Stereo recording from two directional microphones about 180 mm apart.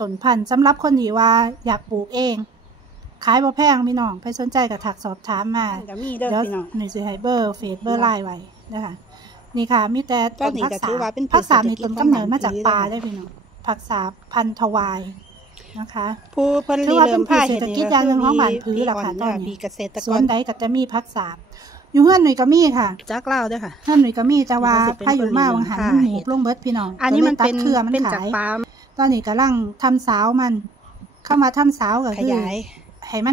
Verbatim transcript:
ต้นพันธุ์สำหรับคนที่ว่าอยากปลูกเองขายบ่แพงพี่น้องไปสนใจกับถักสอบถามมาเดี๋ยวหน่อยสิให้เบอร์เฟซเบอร์ไลน์ไว้นะคะนี่ค่ะมีแต่ต้นผักสาผักสามีต้นกำเนิดมาจากป่าได้พี่น้องผักสาพันธุ์ถวายนะคะผู้ผลิตเริ่มผ้าเศรษฐกิจอย่างหนึ่งของบ้านพื้นละค่ะตอนนี้สวนใดก็จะมีผักสาอยู่เฮือนหน่วยก็มีค่ะจักเล่าด้วยค่ะเฮือนหน่วยก็มีแต่ว่าพายุมาวังหันมันหมูลงเบิดพี่น้องอันนี้มันเป็นเครือมันขายตอนนี้กำลังทำสาวมันเข้ามาทำสาวก็คือให้มัน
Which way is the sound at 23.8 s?
20° right (ahead or behind).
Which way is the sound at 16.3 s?
5° right (ahead or behind).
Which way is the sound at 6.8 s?
20° right (ahead or behind).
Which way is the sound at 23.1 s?
Centre (ahead or behind).